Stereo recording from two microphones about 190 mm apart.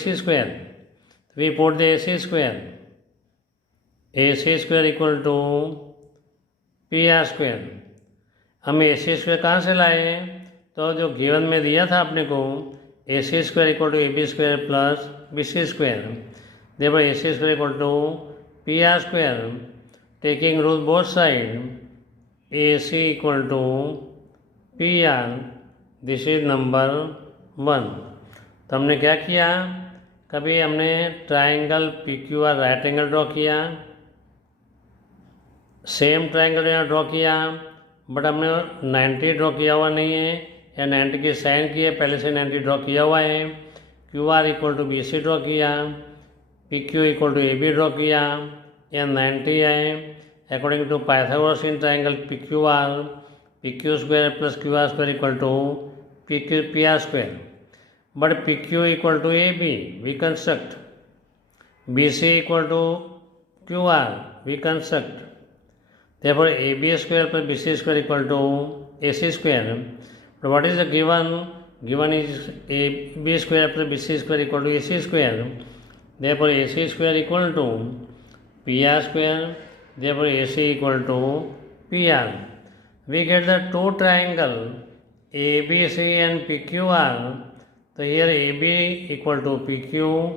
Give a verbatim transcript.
ac square. We put the ac square. ac square equal to pr square. हमें ac square कहाँ से लाए? तो जो गिवन में दिया था अपने को ac square equal to ab square plus bc square. Therefore ac square equal to pr square. Taking rule both sides, ac equal to pr. This is number one. तो हमने क्या किया? कभी हमने triangle P Q R right angle draw किया, same triangle यहाँ draw किया, but हमने नाइन्टी ड्रॉ किया हुआ नहीं है या नाइन्टी की साइन की है, पहले से नाइन्टी ड्रॉ किया हुआ है. Q R equal to B C draw किया, P Q equal to A B draw किया, या नाइन्टी है. According to Pythagoras in triangle P Q R, P Q square plus Q R square equal to P Q P R square. But P Q equal to A B, we construct. B C equal to Q R, we construct. Therefore, A B square plus B C square equal to A C square. But what is the given? Given is A B square plus B C square equal to A C square. Therefore, A C square equal to P R square. Therefore, A C equal to P R. We get the two triangle A B C and P Q R. So here A B equal to P Q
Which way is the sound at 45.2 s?
20° left (ahead or behind).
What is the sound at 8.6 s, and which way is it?
A man's voice, 20° left (ahead or behind).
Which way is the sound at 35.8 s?
20° left (ahead or behind).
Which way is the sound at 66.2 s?
20° left (ahead or behind).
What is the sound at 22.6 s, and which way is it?
A man's voice, 20° left (ahead or behind).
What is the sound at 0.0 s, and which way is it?
A man's voice, 20° left (ahead or behind).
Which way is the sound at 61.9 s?
20° left (ahead or behind).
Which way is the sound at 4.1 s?
20° left (ahead or behind).